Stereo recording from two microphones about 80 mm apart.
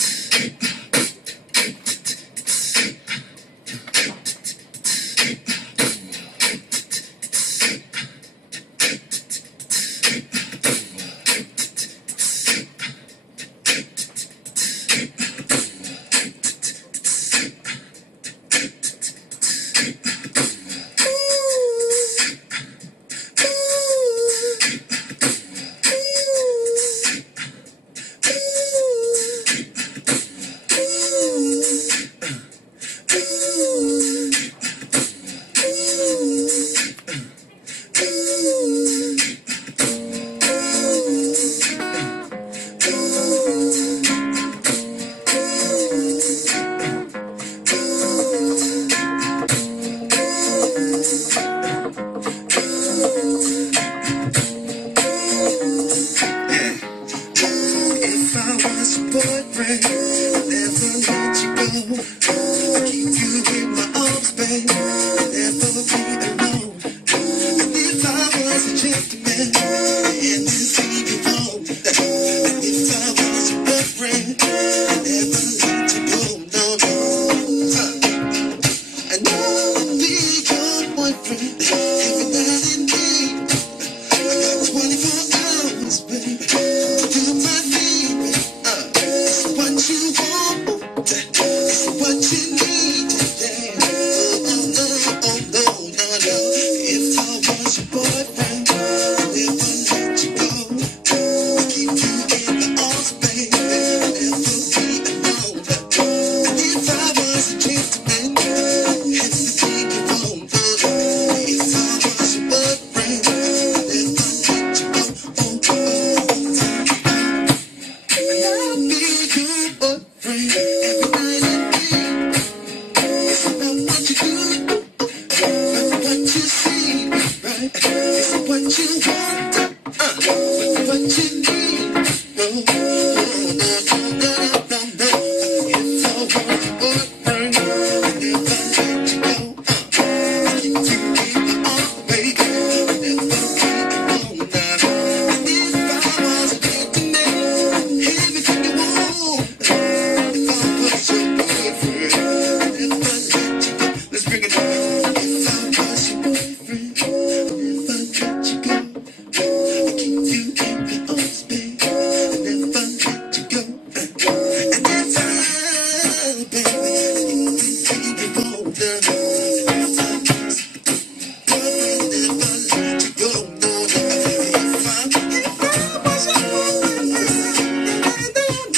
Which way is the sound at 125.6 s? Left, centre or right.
Centre.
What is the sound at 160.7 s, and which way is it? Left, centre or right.
Music, centre.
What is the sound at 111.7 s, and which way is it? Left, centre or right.
Music, centre.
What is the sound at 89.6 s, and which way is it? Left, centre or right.
Music, centre.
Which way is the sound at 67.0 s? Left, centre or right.
Centre.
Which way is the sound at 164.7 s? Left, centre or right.
Centre.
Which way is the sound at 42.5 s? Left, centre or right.
Centre.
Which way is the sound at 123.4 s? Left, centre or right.
Centre.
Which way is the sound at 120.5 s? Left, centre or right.
Centre.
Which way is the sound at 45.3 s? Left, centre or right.
Centre.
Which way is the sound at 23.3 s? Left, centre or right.
Centre.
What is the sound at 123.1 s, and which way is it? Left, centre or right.
Music, centre.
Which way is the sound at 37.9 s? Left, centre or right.
Centre.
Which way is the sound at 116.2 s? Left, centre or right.
Centre.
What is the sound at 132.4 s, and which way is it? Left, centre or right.
Music, centre.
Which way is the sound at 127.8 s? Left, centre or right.
Centre.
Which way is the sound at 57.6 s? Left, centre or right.
Centre.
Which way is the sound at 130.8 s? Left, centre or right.
Centre.